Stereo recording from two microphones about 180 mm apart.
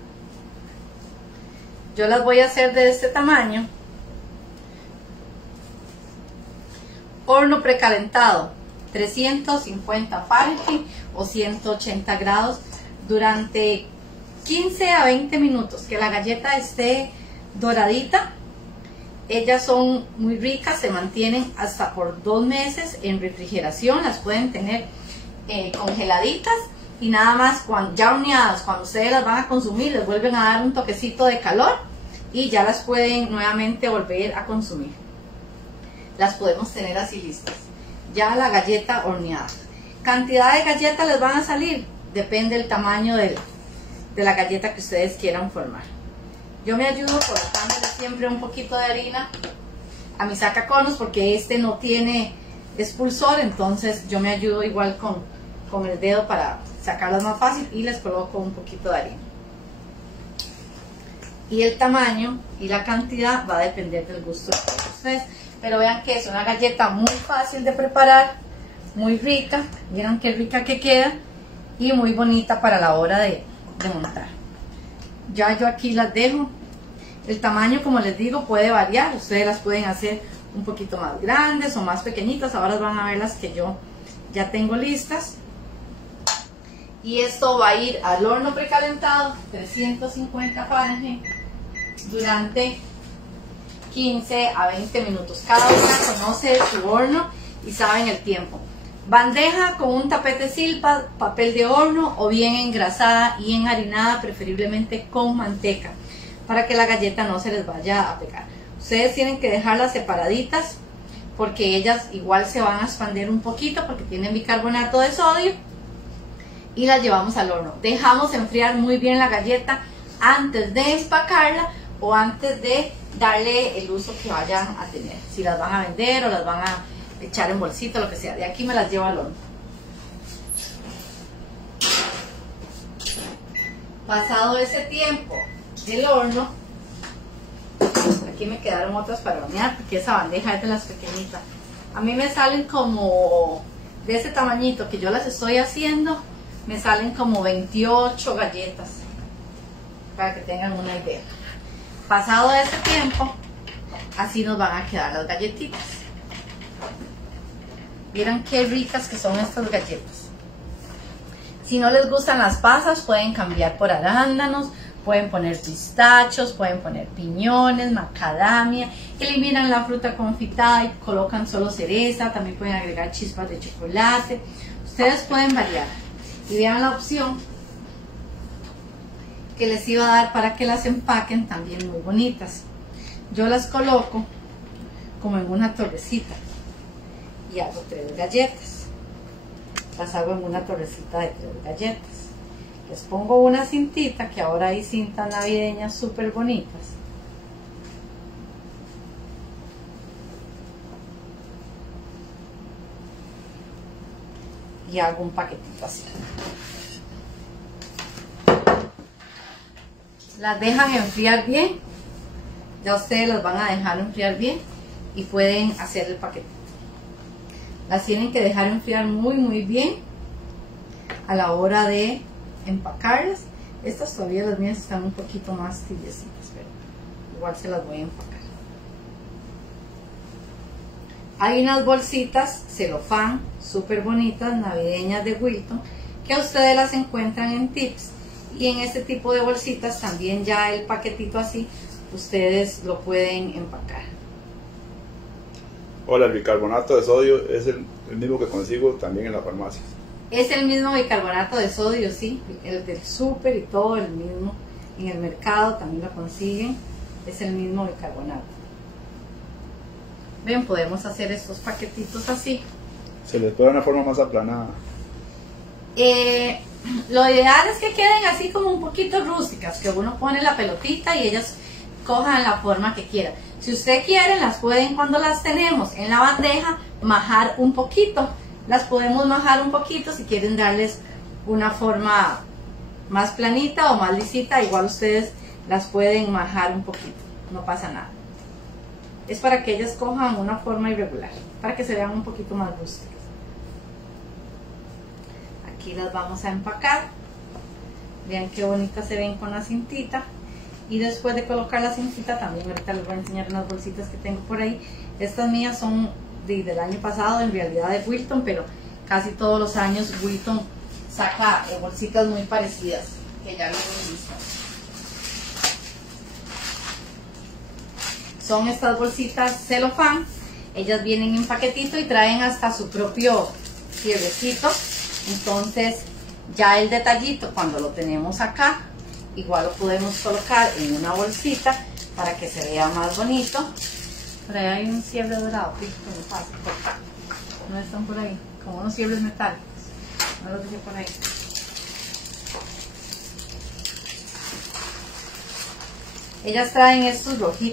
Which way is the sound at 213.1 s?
5° right (ahead or behind).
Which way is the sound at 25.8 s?
15° left (ahead or behind).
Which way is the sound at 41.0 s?
5° right (ahead or behind).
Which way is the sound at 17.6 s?
15° right (ahead or behind).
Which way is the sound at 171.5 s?
Centre (ahead or behind).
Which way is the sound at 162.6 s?
10° right (ahead or behind).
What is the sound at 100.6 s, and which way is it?
A woman's voice, centre (ahead or behind).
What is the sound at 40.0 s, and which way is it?
A woman's voice, 15° right (ahead or behind).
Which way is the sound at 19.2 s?
Centre (ahead or behind).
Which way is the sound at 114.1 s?
Centre (ahead or behind).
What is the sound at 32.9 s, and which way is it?
Speech, centre (ahead or behind).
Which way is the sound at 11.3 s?
10° right (ahead or behind).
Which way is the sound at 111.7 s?
5° right (ahead or behind).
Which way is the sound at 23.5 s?
Centre (ahead or behind).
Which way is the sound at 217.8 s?
20° right (ahead or behind).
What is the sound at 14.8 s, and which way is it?
A woman's voice, 10° right (ahead or behind).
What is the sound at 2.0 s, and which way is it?
A woman's voice, centre (ahead or behind).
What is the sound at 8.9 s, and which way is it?
A woman's voice, 10° right (ahead or behind).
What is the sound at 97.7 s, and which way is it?
A woman's voice, centre (ahead or behind).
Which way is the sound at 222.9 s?
15° right (ahead or behind).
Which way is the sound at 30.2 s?
10° right (ahead or behind).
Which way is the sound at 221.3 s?
15° right (ahead or behind).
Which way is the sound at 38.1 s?
10° right (ahead or behind).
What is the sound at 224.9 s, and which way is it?
A woman's voice, 15° right (ahead or behind).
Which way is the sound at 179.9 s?
Centre (ahead or behind).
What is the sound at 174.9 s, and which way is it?
A woman's voice, centre (ahead or behind).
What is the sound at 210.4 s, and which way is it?
A woman's voice, centre (ahead or behind).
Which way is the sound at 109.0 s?
Centre (ahead or behind).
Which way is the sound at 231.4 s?
5° right (ahead or behind).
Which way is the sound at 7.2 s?
5° right (ahead or behind).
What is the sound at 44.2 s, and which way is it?
A woman's voice, 10° right (ahead or behind).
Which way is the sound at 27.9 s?
10° right (ahead or behind).